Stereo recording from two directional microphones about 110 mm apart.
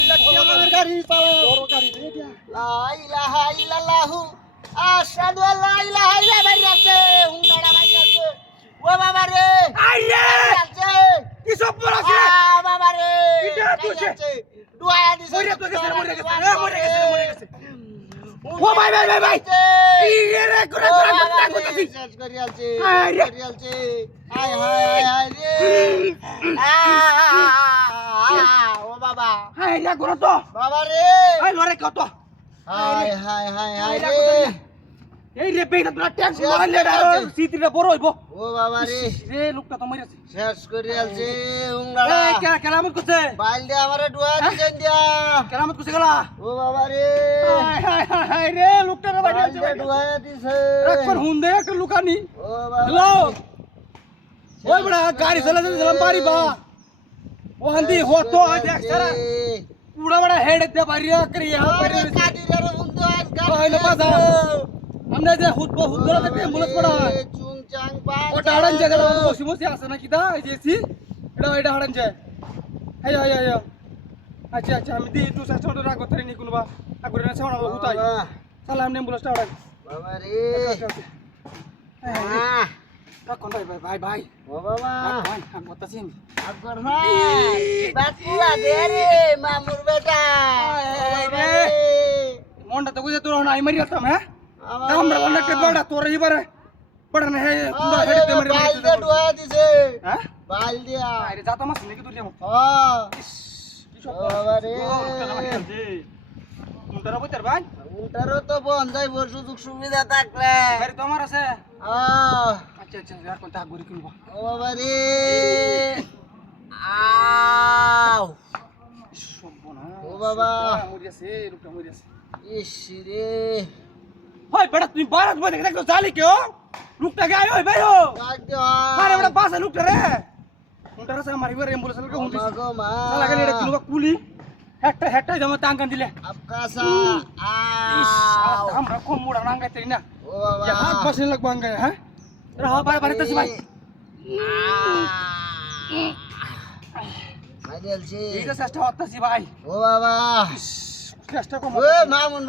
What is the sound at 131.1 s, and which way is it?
Speech, 40° left (ahead or behind).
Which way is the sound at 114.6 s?
45° left (ahead or behind).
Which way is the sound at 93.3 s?
20° right (ahead or behind).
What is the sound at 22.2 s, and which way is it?
Speech, 45° left (ahead or behind).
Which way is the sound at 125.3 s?
50° left (ahead or behind).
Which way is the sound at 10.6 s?
50° left (ahead or behind).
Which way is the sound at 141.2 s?
60° left (ahead or behind).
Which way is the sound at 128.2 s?
45° left (ahead or behind).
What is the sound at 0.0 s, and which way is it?
Fire alarm, 25° right (ahead or behind).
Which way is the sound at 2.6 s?
40° left (ahead or behind).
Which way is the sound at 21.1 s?
45° left (ahead or behind).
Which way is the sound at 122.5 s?
45° left (ahead or behind).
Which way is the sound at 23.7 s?
45° left (ahead or behind).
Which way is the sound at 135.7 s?
50° left (ahead or behind).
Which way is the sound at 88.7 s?
45° left (ahead or behind).